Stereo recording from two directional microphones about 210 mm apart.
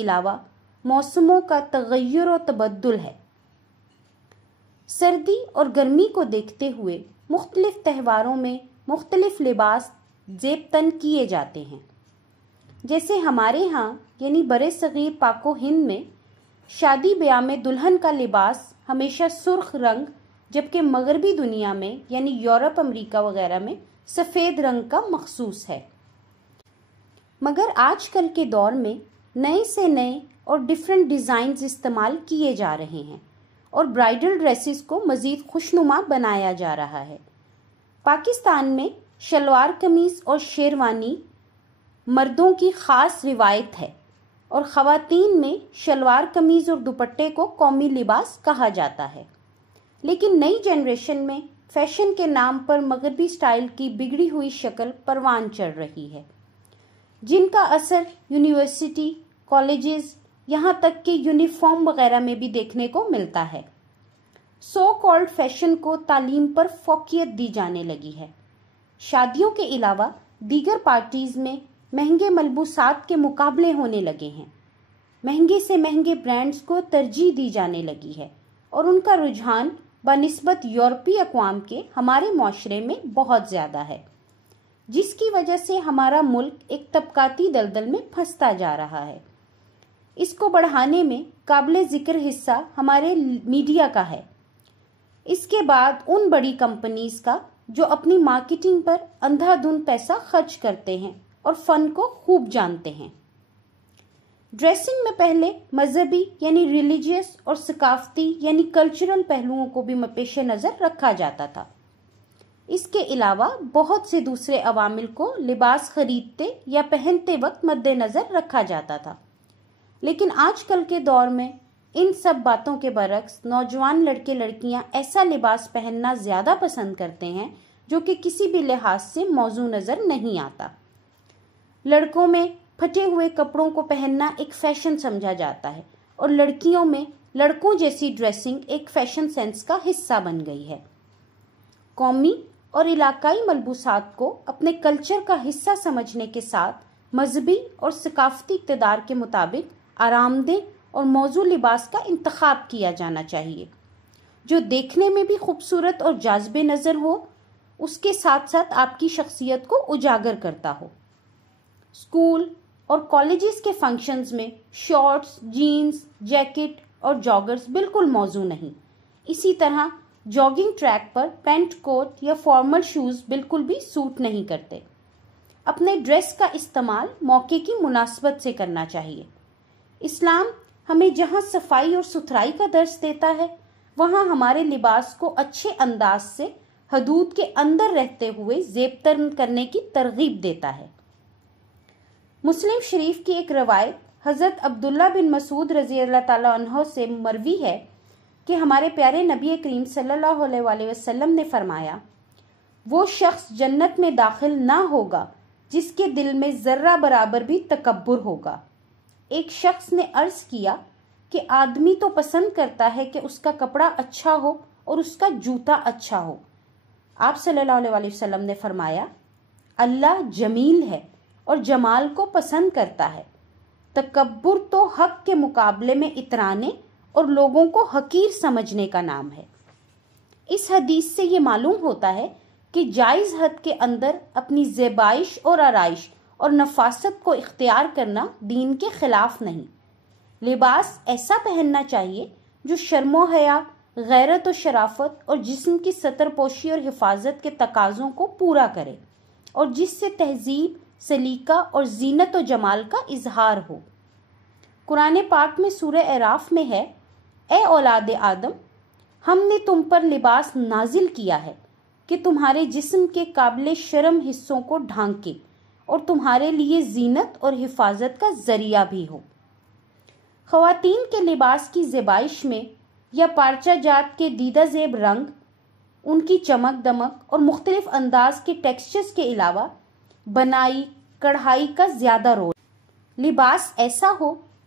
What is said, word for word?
अलावा मौसमों का तगय्युर और तबद्दुल है। सर्दी और गर्मी को देखते हुए मुख्तलिफ त्योहारों में मुख्तलिफ लिबास जेब तन किए जाते हैं। जैसे हमारे यहाँ यानी बरे सगीर पाको हिंद में शादी ब्याह में दुल्हन का लिबास हमेशा सुर्ख रंग, जबकि मगरबी दुनिया में यानी यूरोप अमेरिका वगैरह में सफ़ेद रंग का मखसूस है। मगर आजकल के दौर में नए से नए और डिफरेंट डिज़ाइंस इस्तेमाल किए जा रहे हैं और ब्राइडल ड्रेसेस को मज़ीद खुशनुमा बनाया जा रहा है। पाकिस्तान में शलवार कमीज़ और शेरवानी मर्दों की ख़ास रिवायत है और ख़वातीन में शलवार कमीज़ और दुपट्टे को कौमी लिबास कहा जाता है। लेकिन नई जनरेशन में फैशन के नाम पर मगरबी स्टाइल की बिगड़ी हुई शक्ल परवान चढ़ रही है, जिनका असर यूनिवर्सिटी, कॉलेजेस, यहाँ तक कि यूनिफॉर्म वगैरह में भी देखने को मिलता है। सो कॉल्ड फैशन को तालीम पर फोकियत दी जाने लगी है। शादियों के अलावा दीगर पार्टीज में महंगे मलबूसात के मुकाबले होने लगे हैं। महंगे से महंगे ब्रांड्स को तरजीह दी जाने लगी है और उनका रुझान बनिस्बत यूरोपीय अक़वाम के हमारे माशरे में बहुत ज़्यादा है, जिसकी वजह से हमारा मुल्क एक तबकाती दलदल में फंसता जा रहा है। इसको बढ़ाने में काबिल ज़िक्र हिस्सा हमारे मीडिया का है। इसके बाद उन बड़ी कंपनीज का जो अपनी मार्केटिंग पर अंधाधुंध पैसा खर्च करते हैं और फन को खूब जानते हैं। ड्रेसिंग में पहले मजहबी यानी रिलीजियस और सकाफती यानी कल्चरल पहलुओं को भी पेश नज़र रखा जाता था। इसके अलावा बहुत से दूसरे अवामिल को लिबास खरीदते या पहनते वक्त मद्देनज़र रखा जाता था। लेकिन आजकल के दौर में इन सब बातों के बरक्स नौजवान लड़के लड़कियां ऐसा लिबास पहनना ज़्यादा पसंद करते हैं जो कि किसी भी लिहाज से मौजू नज़र नहीं आता। लड़कों में फटे हुए कपड़ों को पहनना एक फैशन समझा जाता है और लड़कियों में लड़कों जैसी ड्रेसिंग एक फैशन सेंस का हिस्सा बन गई है। कौमी और इलाकाई मलबूसात को अपने कल्चर का हिस्सा समझने के साथ मजहबी और सकाफती इक़्तिदार के मुताबिक आरामदेह और मौजू लिबास का इंतखाब किया जाना चाहिए, जो देखने में भी खूबसूरत और जाज़िबे नज़र हो, उसके साथ साथ आपकी शख्सियत को उजागर करता हो। स्कूल और कॉलेजेस के फंक्शंस में शॉर्ट्स, जीन्स, जैकेट और जॉगर्स बिल्कुल मौजू नहीं। इसी तरह जॉगिंग ट्रैक पर पैंट कोट या फॉर्मल शूज़ बिल्कुल भी सूट नहीं करते। अपने ड्रेस का इस्तेमाल मौके की मुनासबत से करना चाहिए। इस्लाम हमें जहाँ सफाई और सुथराई का दर्स देता है, वहाँ हमारे लिबास को अच्छे अंदाज से हदूद के अंदर रहते हुए ज़ेबतन करने की तरगीब देता है। मुस्लिम शरीफ की एक रवायत हज़रत अब्दुल्ला बिन मसूद रज़ी अल्लाह ताला अन्हो से मरवी है कि हमारे प्यारे नबी करीम सल्लल्लाहु अलैहि वसल्लम ने फरमाया, वो शख्स जन्नत में दाखिल ना होगा जिसके दिल में ज़र्रा बराबर भी तकब्बुर होगा। एक शख्स ने अर्ज़ किया कि आदमी तो पसंद करता है कि उसका कपड़ा अच्छा हो और उसका जूता अच्छा हो। आप सल्लल्लाहु अलैहि वसल्लम ने फरमाया, अल्लाह जमील है और जमाल को पसंद करता है। तकब्बुर तो हक के मुकाबले में इतराने और लोगों को हकीर समझने का नाम है। इस हदीस से ये मालूम होता है कि जायज़ हद के अंदर अपनी ज़ेबाइश और आराइश और नफासत को इख्तियार करना दीन के खिलाफ नहीं। लिबास ऐसा पहनना चाहिए जो शर्मो हया, गैरत और शराफत और जिस्म की सतरपोशी और हिफाजत के तकाज़ों को पूरा करे और जिससे तहजीब, सलीका और जीनत और जमाल का इजहार हो। कुरान पाक में सूरह अराफ में है, ए औलाद आदम, हमने तुम पर लिबास नाजिल किया है कि तुम्हारे जिस्म के काबिल शर्म हिस्सों को ढांके और तुम्हारे लिए जीनत और हिफाजत का जरिया भी हो। ख़वातीन के लिबास की ज़ेबाइश में या पार्चा जात के दीदा ज़ेब रंग, उनकी चमक दमक और मुख्तलिफ अंदाज के टेक्सचर्स के अलावा बनाई, कढ़ाई का ज़्यादा रोल। लिबास ऐसा हो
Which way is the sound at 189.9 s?
25° right (ahead or behind).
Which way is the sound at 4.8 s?
20° right (ahead or behind).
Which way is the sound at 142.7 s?
20° right (ahead or behind).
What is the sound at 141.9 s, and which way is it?
A woman's voice, 20° right (ahead or behind).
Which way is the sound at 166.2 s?
20° right (ahead or behind).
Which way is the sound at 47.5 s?
20° right (ahead or behind).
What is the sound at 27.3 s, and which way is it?
Speech, 20° right (ahead or behind).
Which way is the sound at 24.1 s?
20° right (ahead or behind).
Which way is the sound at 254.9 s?
25° right (ahead or behind).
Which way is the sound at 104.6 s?
20° right (ahead or behind).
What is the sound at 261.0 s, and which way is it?
A woman's voice, 25° right (ahead or behind).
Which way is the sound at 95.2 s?
25° right (ahead or behind).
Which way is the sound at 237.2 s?
25° right (ahead or behind).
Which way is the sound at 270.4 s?
25° right (ahead or behind).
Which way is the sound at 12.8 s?
20° right (ahead or behind).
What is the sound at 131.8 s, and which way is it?
A woman's voice, 20° right (ahead or behind).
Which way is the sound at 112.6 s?
20° right (ahead or behind).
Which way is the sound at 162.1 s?
20° right (ahead or behind).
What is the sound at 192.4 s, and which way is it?
A woman's voice, 25° right (ahead or behind).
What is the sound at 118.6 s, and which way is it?
A woman's voice, 20° right (ahead or behind).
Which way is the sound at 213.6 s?
25° right (ahead or behind).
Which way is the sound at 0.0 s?
20° right (ahead or behind).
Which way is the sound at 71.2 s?
20° right (ahead or behind).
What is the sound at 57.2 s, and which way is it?
A woman's voice, 25° right (ahead or behind).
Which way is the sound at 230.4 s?
25° right (ahead or behind).